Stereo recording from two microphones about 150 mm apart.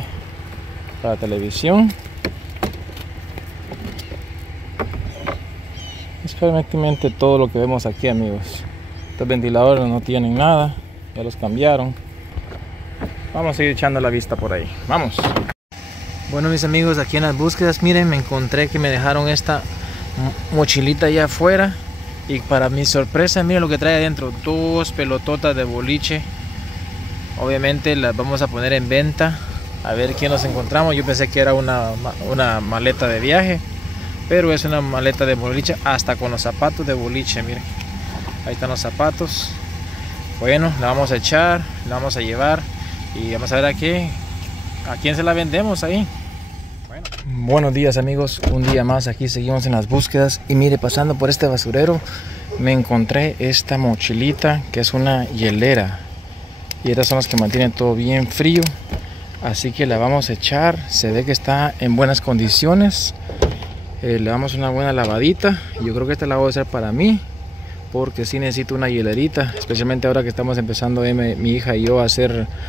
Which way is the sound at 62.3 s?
35° right (ahead or behind).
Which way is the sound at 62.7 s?
20° right (ahead or behind).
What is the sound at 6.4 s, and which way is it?
Speech, 35° right (ahead or behind).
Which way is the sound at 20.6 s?
5° right (ahead or behind).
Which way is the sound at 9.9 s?
40° right (ahead or behind).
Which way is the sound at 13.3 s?
10° right (ahead or behind).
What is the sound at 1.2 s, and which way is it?
Speech, 35° right (ahead or behind).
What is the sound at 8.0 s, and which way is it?
Speech, 25° right (ahead or behind).